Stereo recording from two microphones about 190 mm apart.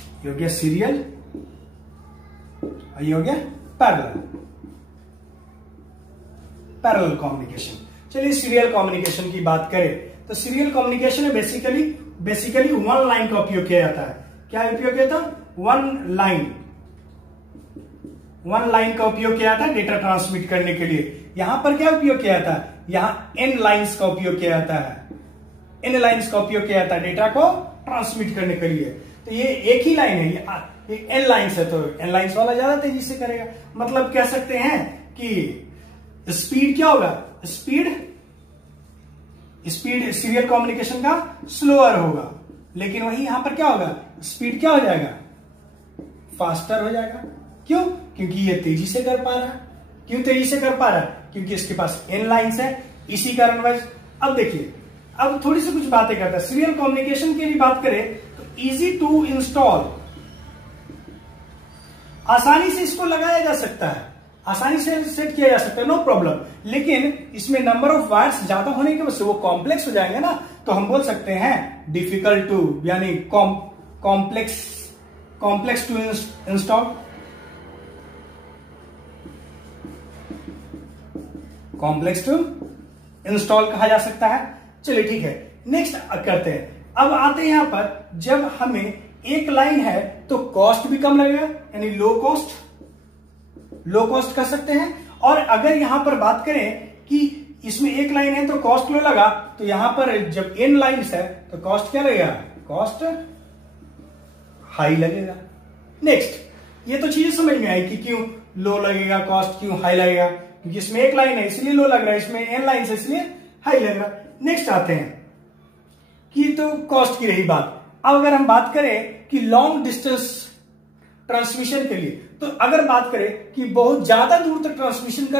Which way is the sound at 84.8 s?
20° left (ahead or behind).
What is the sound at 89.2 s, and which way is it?
Speech, 10° left (ahead or behind).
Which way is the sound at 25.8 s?
Centre (ahead or behind).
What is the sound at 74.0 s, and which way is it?
Speech, centre (ahead or behind).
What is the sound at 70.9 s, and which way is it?
Speech, centre (ahead or behind).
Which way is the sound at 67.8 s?
Centre (ahead or behind).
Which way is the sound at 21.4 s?
Centre (ahead or behind).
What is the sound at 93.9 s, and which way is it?
Speech, 20° left (ahead or behind).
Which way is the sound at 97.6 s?
10° left (ahead or behind).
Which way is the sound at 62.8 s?
20° left (ahead or behind).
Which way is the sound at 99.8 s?
Centre (ahead or behind).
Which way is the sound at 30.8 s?
20° left (ahead or behind).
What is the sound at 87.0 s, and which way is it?
Speech, 10° left (ahead or behind).